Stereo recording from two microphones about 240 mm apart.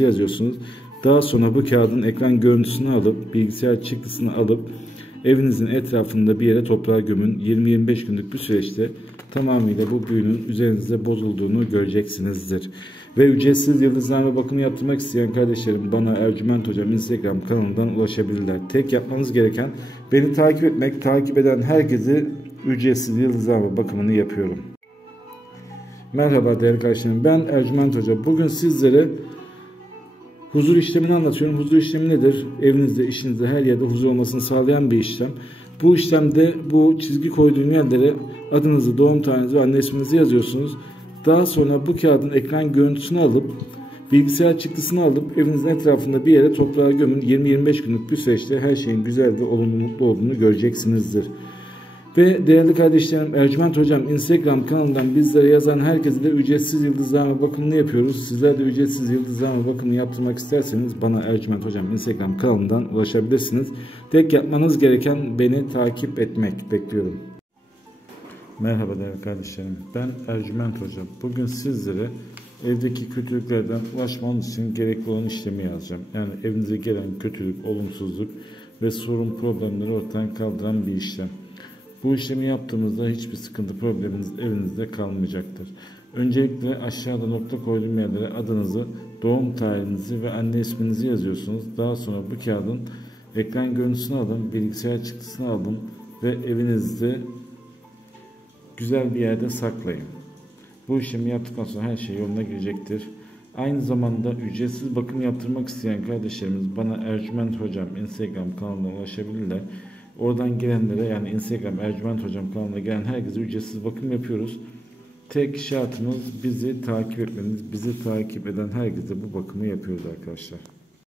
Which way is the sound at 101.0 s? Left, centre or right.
Centre.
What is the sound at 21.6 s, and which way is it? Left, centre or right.
A man's voice, centre.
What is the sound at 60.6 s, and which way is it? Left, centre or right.
A man's voice, centre.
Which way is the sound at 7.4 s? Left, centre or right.
Left.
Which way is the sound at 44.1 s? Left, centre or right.
Left.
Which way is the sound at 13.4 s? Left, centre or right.
Centre.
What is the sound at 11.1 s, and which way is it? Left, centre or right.
Speech, left.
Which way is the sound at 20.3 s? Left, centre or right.
Centre.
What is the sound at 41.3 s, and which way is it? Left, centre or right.
A man's voice, left.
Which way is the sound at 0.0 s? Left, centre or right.
Left.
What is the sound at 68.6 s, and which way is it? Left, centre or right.
A man's voice, centre.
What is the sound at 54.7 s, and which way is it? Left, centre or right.
A man's voice, left.